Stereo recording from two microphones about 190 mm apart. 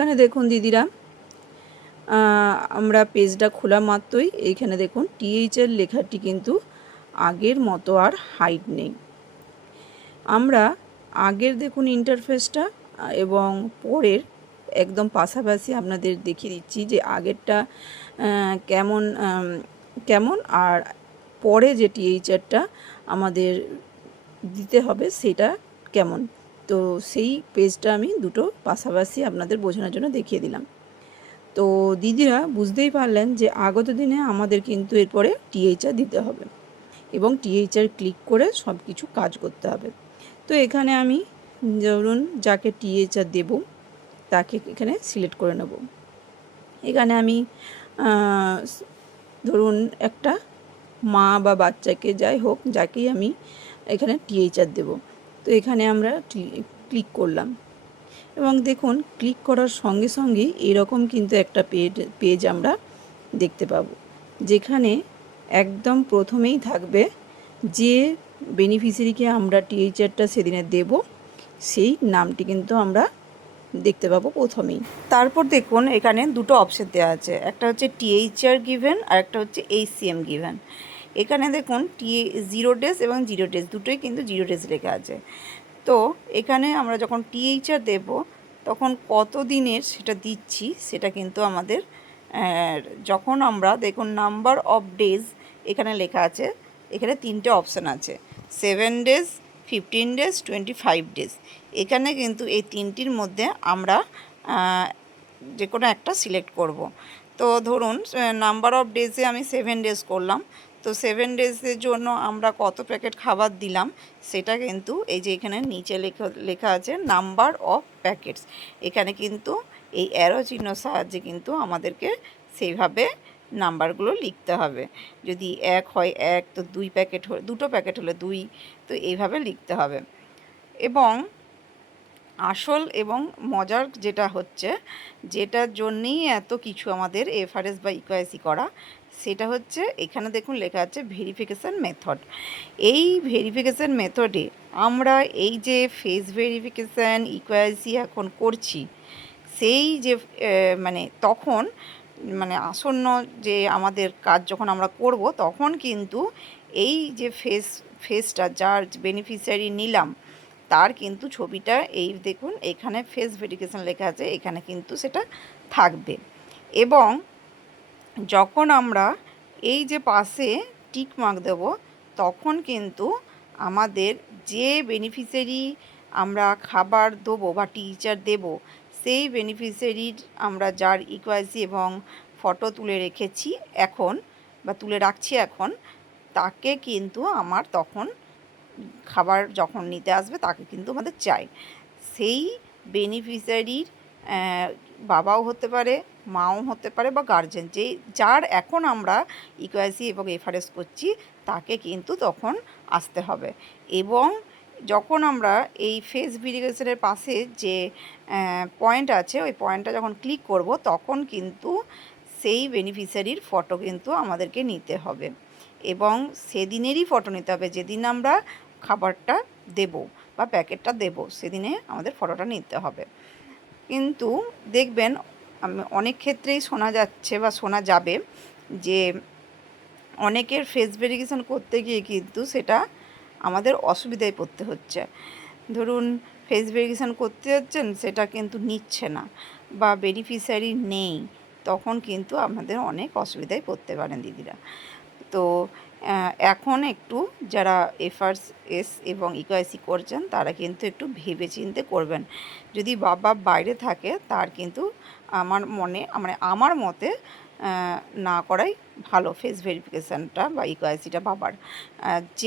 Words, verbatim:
এখানে দেখুন দিদিরা, আমরা পেজটা খোলা মাত্রই এইখানে দেখুন টিএইচের লেখাটি কিন্তু আগের মতো আর হাইড নেই। আমরা আগের দেখুন ইন্টারফেসটা এবং পরের একদম পাশাপাশি আপনাদের দেখিয়ে দিচ্ছি যে আগেরটা কেমন কেমন আর পরে যে টিএইচআরটা আমাদের দিতে হবে সেটা কেমন। তো সেই পেজটা আমি দুটো পাশাপাশি আপনাদের বোঝানোর জন্য দেখিয়ে দিলাম। তো দিদিরা বুঝতেই পারলেন যে আগত দিনে আমাদের কিন্তু এরপরে টিএইচআর দিতে হবে এবং টিএইচআর ক্লিক করে সব কিছু কাজ করতে হবে। তো এখানে আমি ধরুন যাকে টিএইচআর দেব তাকে এখানে সিলেক্ট করে নেব। এখানে আমি ধরুন একটা মা বা বাচ্চাকে যাই হোক যাকেই আমি এখানে টিএইচআর দেব। তো এখানে আমরা ক্লিক করলাম এবং দেখুন ক্লিক করার সঙ্গে সঙ্গেই এরকম কিন্তু একটা পেজ পেজ আমরা দেখতে পাবো, যেখানে একদম প্রথমেই থাকবে যে বেনিফিশিয়ারিকে আমরা টিএইচআরটা সেদিনে দেব সেই নামটি কিন্তু আমরা দেখতে পাবো প্রথমেই। তারপর দেখুন এখানে দুটো অপশন দেওয়া আছে, একটা হচ্ছে টিএইচআর গিভেন আর একটা হচ্ছে এইচসিএম গিভেন। এখানে দেখুন টি জিরো ডেজ এবং জিরো ডেজ দুটোই কিন্তু জিরো ডেজ লেখা আছে। তো এখানে আমরা যখন টিএইচআর দেব তখন কত দিনের সেটা দিচ্ছি সেটা কিন্তু আমাদের যখন আমরা দেখুন নাম্বার অফ ডেজ এখানে লেখা আছে, এখানে তিনটে অপশান আছে, seven days, fifteen days, twenty five days. এখানে কিন্তু এই তিনটির মধ্যে আমরা যে কোনো একটা সিলেক্ট করব। তো ধরুন নাম্বার অফ ডেজে আমি সেভেন ডেজ করলাম, তো সেভেন ডেজের জন্য আমরা কত প্যাকেট খাবার দিলাম সেটা কিন্তু এই যে এখানে নিচে লেখা লেখা আছে নাম্বার অফ প্যাকেটস। এখানে কিন্তু এই অ্যারো চিহ্ন সাহায্যে কিন্তু আমাদেরকে সেইভাবে নাম্বারগুলো লিখতে হবে। যদি এক হয় এক, তো দুই প্যাকেট হলে দুটো প্যাকেট হলে দুই, তো এইভাবে লিখতে হবে। এবং আসল এবং মজার যেটা হচ্ছে, যেটার জন্যেই এত কিছু আমাদের এফআরএস বা ইকোয়াইসি করা, সেটা হচ্ছে এখানে দেখুন লেখা আছে ভেরিফিকেশান মেথড। এই ভেরিফিকেশান মেথডে আমরা এই যে ফেস ভেরিফিকেশান ইকোয়াইসি এখন করছি, সেই যে মানে তখন মানে আসন্ন যে আমাদের কাজ যখন আমরা করব তখন কিন্তু এই যে ফেস ফেসটা যার বেনিফিশিয়ারি নিলাম তার কিন্তু ছবিটা এই দেখুন এখানে ফেস ভেরিফিকেশান লেখা আছে, এখানে কিন্তু সেটা থাকবে। এবং যখন আমরা এই যে পাশে টিক মার্ক দেব তখন কিন্তু আমাদের যে বেনিফিশিয়ারি আমরা খাবার দেবো বা টিচার দেব সেই বেনিফিশিয়ারির আমরা যার ইকোয়াইসি এবং ফটো তুলে রেখেছি এখন বা তুলে রাখছি এখন, তাকে কিন্তু আমার তখন খাবার যখন নিতে আসবে তাকে কিন্তু আমাদের চাই। সেই বেনিফিশিয়ারির বাবাও হতে পারে, মাও হতে পারে বা গার্জেন, যে যার এখন আমরা ইকোয়াইসি এবং এফআরএস করছি তাকে কিন্তু তখন আসতে হবে। এবং যখন আমরা এই ফেস ভেরিফিকেশনের পাশে যে পয়েন্ট আছে ওই পয়েন্টটা যখন ক্লিক করব তখন কিন্তু সেই বেনিফিশিয়ারির ফটো কিন্তু আমাদেরকে নিতে হবে এবং সেদিনেরই ফটো নিতে হবে যেদিন আমরা খাবারটা দেব বা প্যাকেটটা দেব, সেদিনে আমাদের ফটোটা নিতে হবে। কিন্তু দেখবেন অনেক ক্ষেত্রেই শোনা যাচ্ছে বা শোনা যাবে যে অনেকের ফেস ভেরিফিকেশন করতে গিয়ে কিন্তু সেটা আমাদের অসুবিধায় পড়তে হচ্ছে। ধরুন ফেস ভেরিফিকেশন করতে যাচ্ছেন সেটা কিন্তু নিচ্ছে না বা বেনিফিশিয়ারি নেই, তখন কিন্তু আপনাদের অনেক অসুবিধায় পড়তে পারেন দিদিরা। তো এখন একটু যারা এফআরএস এবং ইকোয়াইসি করছেন তারা কিন্তু একটু ভেবে চিন্তে করবেন। যদি বাবা বাইরে থাকে তার কিন্তু আমার মনে মানে আমার মতে না করাই ভালো ফেস ভেরিফিকেশানটা বা ইকোয়াইসিটা বাবার। যে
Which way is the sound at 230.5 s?
5° right (ahead or behind).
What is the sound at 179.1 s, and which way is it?
Speech, 5° right (ahead or behind).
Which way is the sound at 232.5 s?
5° right (ahead or behind).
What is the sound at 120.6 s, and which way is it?
A woman's voice, centre (ahead or behind).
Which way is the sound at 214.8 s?
Centre (ahead or behind).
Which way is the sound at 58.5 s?
25° right (ahead or behind).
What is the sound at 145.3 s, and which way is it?
A woman's voice, 40° right (ahead or behind).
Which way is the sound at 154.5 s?
20° right (ahead or behind).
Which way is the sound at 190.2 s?
40° right (ahead or behind).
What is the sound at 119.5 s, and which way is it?
Speech, 35° right (ahead or behind).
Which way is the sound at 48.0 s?
30° right (ahead or behind).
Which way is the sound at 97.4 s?
10° right (ahead or behind).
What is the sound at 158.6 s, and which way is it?
A woman's voice, 5° right (ahead or behind).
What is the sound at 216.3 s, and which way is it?
A woman's voice, 40° right (ahead or behind).